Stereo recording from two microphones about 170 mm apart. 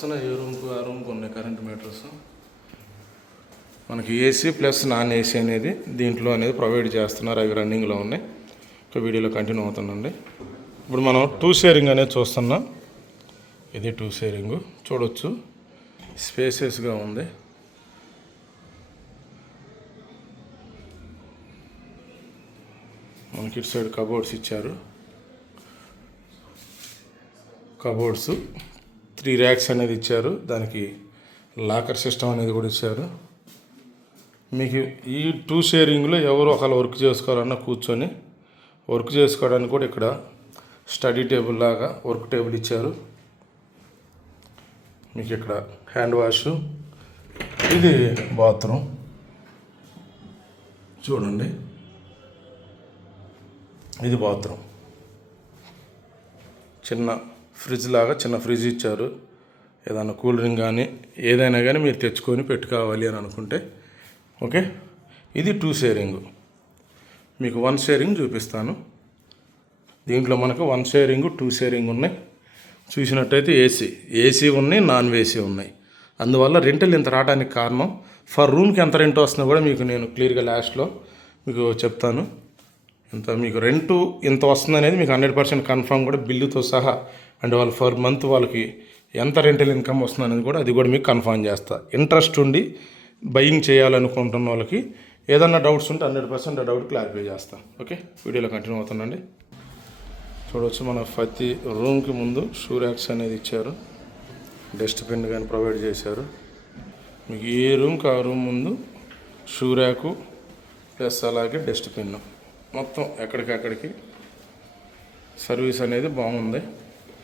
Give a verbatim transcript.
ఏ రూమ్కి ఆ రూమ్కి ఉన్నాయి కరెంట్ మీటర్స్. మనకి ఏసీ ప్లస్ నాన్ ఏసీ అనేది దీంట్లో అనేది ప్రొవైడ్ చేస్తున్నారు. అవి రన్నింగ్లో ఉన్నాయి. ఒక వీడియోలో కంటిన్యూ అవుతుందండి. ఇప్పుడు మనం టూ షేరింగ్ అనేది చూస్తున్నాం. ఇది టూ షేరింగు చూడవచ్చు, స్పేసెస్గా ఉంది. మనకి ఇటు సైడ్ కబోర్డ్స్ ఇచ్చారు. కబోర్డ్స్ త్రీ ర్యాక్స్ అనేది ఇచ్చారు. దానికి లాకర్ సిస్టమ్ అనేది కూడా ఇచ్చారు. మీకు ఈ టూ షేరింగ్లో ఎవరు ఒకళ్ళు వర్క్ చేసుకోవాలన్నా కూర్చొని వర్క్ చేసుకోవడానికి కూడా ఇక్కడ స్టడీ టేబుల్ లాగా వర్క్ టేబుల్ ఇచ్చారు. మీకు ఇక్కడ హ్యాండ్ వాష్, ఇది బాత్రూమ్ చూడండి, ఇది బాత్రూమ్. చిన్న ఫ్రిడ్జ్ లాగా చిన్న ఫ్రిడ్జ్ ఇచ్చారు. ఏదైనా కూల్ డ్రింక్ కానీ ఏదైనా కానీ మీరు తెచ్చుకొని పెట్టుకోవాలి అని అనుకుంటే ఓకే. ఇది టూ షేరింగ్. మీకు వన్ షేరింగ్ చూపిస్తాను. దీంట్లో మనకు వన్ షేరింగ్ టూ షేరింగ్ ఉన్నాయి. చూసినట్టయితే ఏసీ ఏసీ ఉన్నాయి, నాన్ ఏసీ ఉన్నాయి. అందువల్ల రెంటల్ ఇంత రావడానికి కారణం ఫర్ రూమ్కి ఎంత రెంట్ వస్తుందో కూడా మీకు నేను క్లియర్గా లాస్ట్లో మీకు చెప్తాను. ఇంత మీకు రెంటు ఇంత వస్తుంది అనేది మీకు హండ్రెడ్ పర్సెంట్ కన్ఫర్మ్ కూడా బిల్లుతో సహా, అంటే వాళ్ళు ఫర్ మంత్ వాళ్ళకి ఎంత రెంటల్ ఇన్కమ్ వస్తుంది అనేది కూడా అది కూడా మీకు కన్ఫర్మ్ చేస్తా. ఇంట్రెస్ట్ ఉండి బయింగ్ చేయాలనుకుంటున్న వాళ్ళకి ఏదన్నా డౌట్స్ ఉంటే హండ్రెడ్ పర్సెంట్ ఆ డౌట్ క్లారిఫై చేస్తాను. ఓకే, వీడియోలో కంటిన్యూ అవుతుందండి. చూడవచ్చు, మన ప్రతి రూమ్కి ముందు షూ ర్యాక్స్ అనేది ఇచ్చారు. డస్ట్బిన్ కానీ ప్రొవైడ్ చేశారు. మీకు ఏ రూమ్కి ఆ రూమ్ ముందు షూ ర్యాకు ప్లస్ అలాగే డస్ట్బిన్ మొత్తం ఎక్కడికక్కడికి సర్వీస్ అనేది బాగుంది.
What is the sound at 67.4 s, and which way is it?
Speech, 10° left (ahead or behind).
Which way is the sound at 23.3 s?
10° left (ahead or behind).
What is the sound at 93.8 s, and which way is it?
A man's voice, 10° left (ahead or behind).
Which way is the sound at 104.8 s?
5° left (ahead or behind).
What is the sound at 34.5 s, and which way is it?
Speech, 20° left (ahead or behind).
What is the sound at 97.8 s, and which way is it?
Speech, centre (ahead or behind).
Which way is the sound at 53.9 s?
20° left (ahead or behind).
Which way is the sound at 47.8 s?
20° left (ahead or behind).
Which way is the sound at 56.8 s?
10° left (ahead or behind).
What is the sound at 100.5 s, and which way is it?
Speech, 5° left (ahead or behind).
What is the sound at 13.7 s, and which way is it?
A man's voice, 5° left (ahead or behind).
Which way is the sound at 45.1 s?
10° left (ahead or behind).